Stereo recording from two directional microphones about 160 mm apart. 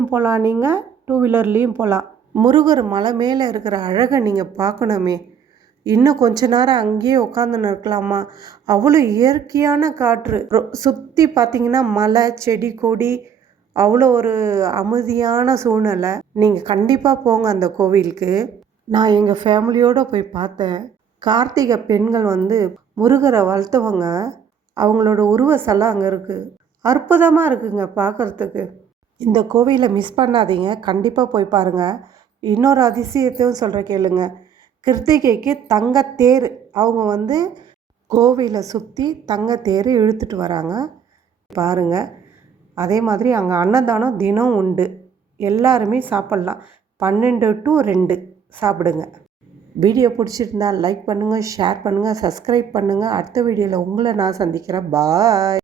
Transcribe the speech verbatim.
போகலாம், நீங்கள் டூ வீலர்லேயும் போகலாம். முருகர் மலை மேலே இருக்கிற அழகை நீங்கள் பார்க்கணுமே, இன்னும் கொஞ்ச நேரம் அங்கேயே உட்காந்துன்னு இருக்கலாமா, அவ்வளோ இயற்கையான காற்று. சுற்றி பார்த்திங்கன்னா மலை செடி கொடி, அவ்வளோ ஒரு அமைதியான சூழ்நிலை. நீங்கள் கண்டிப்பாக போங்க அந்த கோவிலுக்கு. நான் எங்கள் ஃபேமிலியோடு போய் பார்த்தேன். கார்த்திகை பெண்கள் வந்து முருகரை வளர்த்தவங்க, அவங்களோட உருவசெல்லாம் அங்கே இருக்குது. அற்புதமாக இருக்குங்க பார்க்குறதுக்கு. இந்த கோவிலை மிஸ் பண்ணாதீங்க, கண்டிப்பாக போய் பாருங்கள். இன்னொரு அதிசயத்தையும் சொல்கிற கேளுங்க. கிருத்திகைக்கு தங்கத்தேர், அவங்க வந்து கோவிலை சுற்றி தங்கத்தேர் இழுத்துட்டு வராங்க பாருங்கள். அதே மாதிரி அங்கே அன்னதானம் தினம் உண்டு, எல்லாருமே சாப்பிட்லாம். பன்னெண்டு டு ரெண்டு சாப்பிடுங்க. வீடியோ பிடிச்சிருந்தா லைக் பண்ணுங்கள், ஷேர் பண்ணுங்கள், சப்ஸ்கிரைப் பண்ணுங்கள். அடுத்த வீடியோவில் உங்களை நான் சந்திக்கிறேன். பாய்.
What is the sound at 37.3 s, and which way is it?
A woman's voice, 25° right (ahead or behind).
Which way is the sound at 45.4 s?
15° right (ahead or behind).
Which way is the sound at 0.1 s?
15° right (ahead or behind).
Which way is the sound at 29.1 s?
30° right (ahead or behind).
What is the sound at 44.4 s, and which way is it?
A woman's voice, 5° left (ahead or behind).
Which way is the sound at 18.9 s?
25° right (ahead or behind).